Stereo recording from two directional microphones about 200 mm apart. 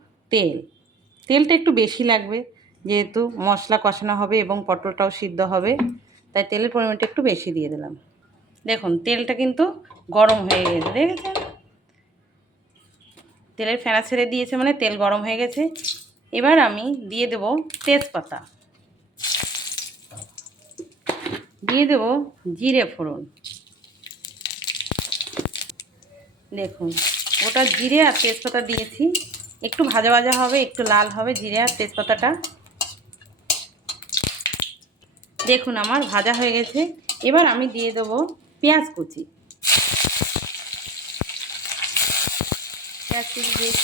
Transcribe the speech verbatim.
তেল, তেলটা একটু বেশি লাগবে যেহেতু মশলা কষানো হবে এবং পটলটাও সিদ্ধ হবে, তাই তেলের পরিমাণটা একটু বেশি দিয়ে দিলাম। দেখুন তেলটা কিন্তু গরম হয়ে গেছে, দেখেছেন তেলের ফেনা ছেড়ে দিয়েছে মানে তেল গরম হয়ে গেছে। এবার আমি দিয়ে দেব তেজপাতা, দিয়ে দেব জিরে ফোড়ন। দেখুন ওটা জিরে আর তেজপাতা দিয়েছি, একটু ভাজা ভাজা হবে, একটু লাল হবে জিরে আর তেজপাতাটা। দেখুন আমার ভাজা হয়ে গেছে। এবার আমি দিয়ে দেবো পেঁয়াজ কুচি, পেঁয়াজ কুচি দিয়ে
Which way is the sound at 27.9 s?
10° right (ahead or behind).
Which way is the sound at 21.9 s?
10° right (ahead or behind).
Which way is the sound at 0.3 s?
20° right (ahead or behind).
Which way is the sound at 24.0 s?
20° left (ahead or behind).